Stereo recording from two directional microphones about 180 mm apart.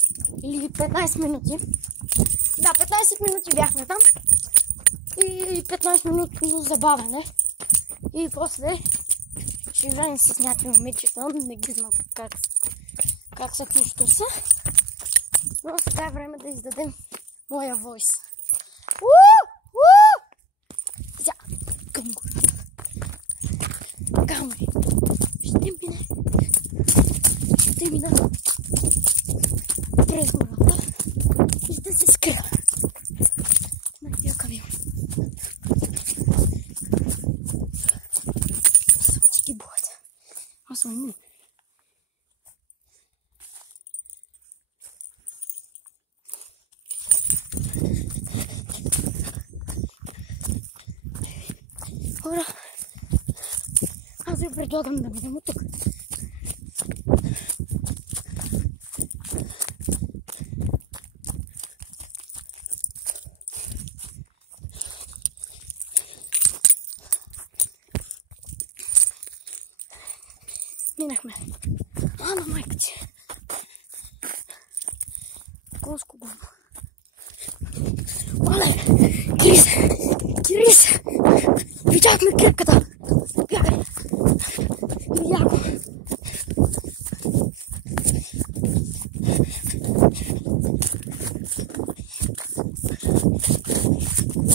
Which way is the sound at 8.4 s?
20° left (ahead or behind).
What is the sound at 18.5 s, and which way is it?
Dog, 45° right (ahead or behind).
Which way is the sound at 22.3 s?
55° left (ahead or behind).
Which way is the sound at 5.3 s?
Centre (ahead or behind).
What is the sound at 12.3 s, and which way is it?
Keys jangling, 50° right (ahead or behind).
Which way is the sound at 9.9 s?
30° left (ahead or behind).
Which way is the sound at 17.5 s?
15° left (ahead or behind).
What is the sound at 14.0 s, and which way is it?
Speech, 40° left (ahead or behind).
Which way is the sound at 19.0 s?
15° left (ahead or behind).